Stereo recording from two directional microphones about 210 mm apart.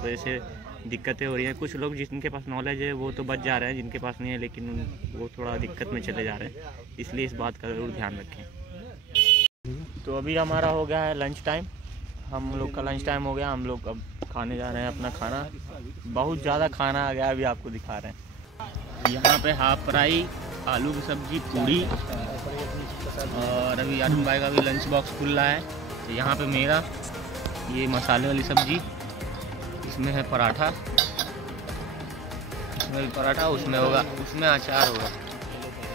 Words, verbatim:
वजह से दिक्कतें हो रही हैं। कुछ लोग जिनके पास नॉलेज है वो तो बच जा रहे हैं, जिनके पास नहीं है लेकिन वो थोड़ा दिक्कत में चले जा रहे हैं, इसलिए इस बात का ज़रूर ध्यान रखें। तो अभी हमारा हो गया है लंच टाइम, हम लोग का लंच टाइम हो गया, हम लोग अब खाने जा रहे हैं अपना खाना। बहुत ज़्यादा खाना आ गया, अभी आपको दिखा रहे हैं। यहाँ पे हाफ फ्राई, आलू की सब्जी, पूड़ी, और अभी अरुण भाई का भी लंच बॉक्स खुल रहा है। तो यहाँ पे मेरा ये मसाले वाली सब्जी, इसमें है पराठा, इसमें भी पराठा, उसमें होगा, उसमें अचार होगा।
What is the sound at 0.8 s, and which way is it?
Speech, 5° right (ahead or behind).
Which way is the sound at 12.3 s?
20° right (ahead or behind).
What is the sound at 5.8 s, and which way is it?
Speech, 10° right (ahead or behind).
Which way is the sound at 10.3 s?
35° right (ahead or behind).